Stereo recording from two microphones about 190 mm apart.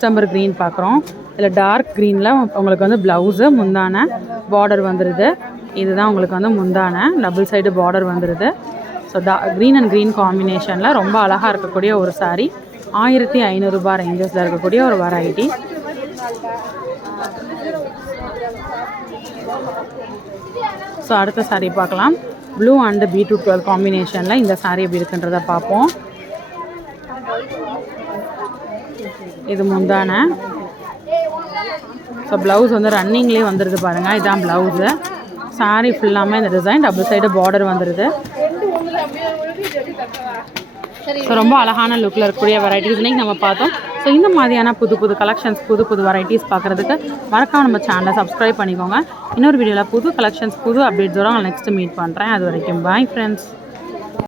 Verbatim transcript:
December green பார்க்குறோம். இதில் dark க்ரீனில் உங்களுக்கு வந்து ப்ளவுஸு முந்தான பார்டர் வந்துடுது. இதுதான் உங்களுக்கு வந்து முந்தான டபுள் சைடு பார்டர் வந்துடுது. ஸோ டா க்ரீன் அண்ட் க்ரீன் காம்பினேஷனில் ரொம்ப அழகாக இருக்கக்கூடிய ஒரு சாரீ. ஆயிரத்தி ஐநூறுரூபா ரேஞ்சஸில் இருக்கக்கூடிய ஒரு வெரைட்டி. ஸோ அடுத்த சாரீ பார்க்கலாம். ப்ளூ அண்டு பீட்ரூட் கலர் காம்பினேஷனில் இந்த சாரீ எப்படி இருக்குன்றதை பார்ப்போம். இது முந்தான. ஸோ ப்ளவுஸ் வந்து ரன்னிங்லேயே வந்துடுது பாருங்கள். இதுதான் ப்ளவுஸு. சாரீ ஃபுல்லாமே இந்த டிசைன் டபுள் சைடு பார்டர் வந்துடுது. ஸோ ரொம்ப அழகான லுக்கில் இருக்கக்கூடிய வெரைட்டிஸ் இன்றைக்கி நம்ம பார்த்தோம். ஸோ இந்த மாதிரியான புது புது கலெக்ஷன்ஸ் புது புது வெரைட்டிஸ் பார்க்குறதுக்கு மறக்காம நம்ம சேனலை சப்ஸ்கிரைப் பண்ணிக்கோங்க. இன்னொரு வீடியோவில் புது கலெக்ஷன்ஸ் புது அப்டேட்ஸோடு நான் நெக்ஸ்ட்டு மீட் பண்ணுறேன். அது வரைக்கும் பாய் ஃப்ரெண்ட்ஸ்.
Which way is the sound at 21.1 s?
10° left (ahead or behind).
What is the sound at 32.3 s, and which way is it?
Speech, centre (ahead or behind).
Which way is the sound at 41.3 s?
Centre (ahead or behind).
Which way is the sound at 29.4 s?
5° left (ahead or behind).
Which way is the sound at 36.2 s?
Centre (ahead or behind).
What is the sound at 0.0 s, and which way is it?
Speech, centre (ahead or behind).